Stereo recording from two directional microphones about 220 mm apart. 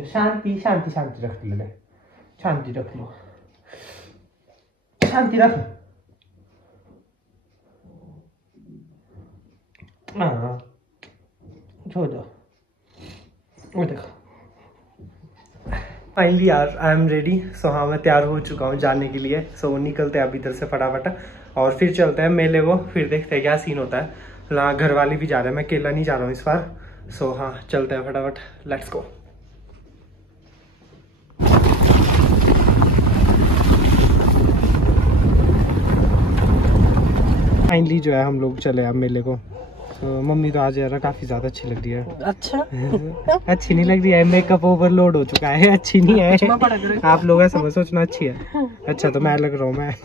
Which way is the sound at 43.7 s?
15° left (ahead or behind).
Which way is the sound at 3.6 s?
5° right (ahead or behind).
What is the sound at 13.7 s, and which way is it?
Speech, centre (ahead or behind).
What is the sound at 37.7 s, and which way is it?
Speech, 15° left (ahead or behind).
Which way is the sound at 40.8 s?
15° left (ahead or behind).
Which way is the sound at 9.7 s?
5° right (ahead or behind).